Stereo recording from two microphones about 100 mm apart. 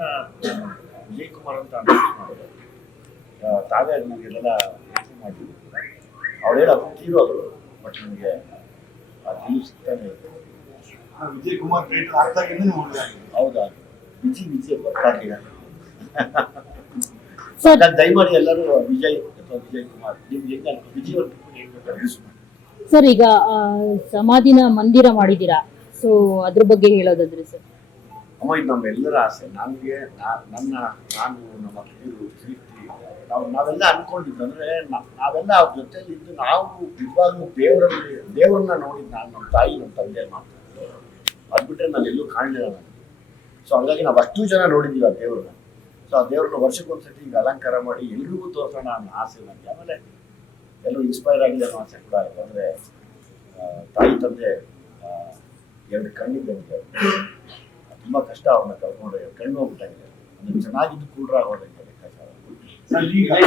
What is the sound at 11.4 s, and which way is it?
A man's voice, 40° right (ahead or behind).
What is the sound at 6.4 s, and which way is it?
Speech, centre (ahead or behind).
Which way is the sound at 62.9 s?
45° right (ahead or behind).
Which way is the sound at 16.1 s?
Centre (ahead or behind).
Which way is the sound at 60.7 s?
5° left (ahead or behind).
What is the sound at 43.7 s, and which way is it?
A man's voice, centre (ahead or behind).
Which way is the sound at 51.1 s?
Centre (ahead or behind).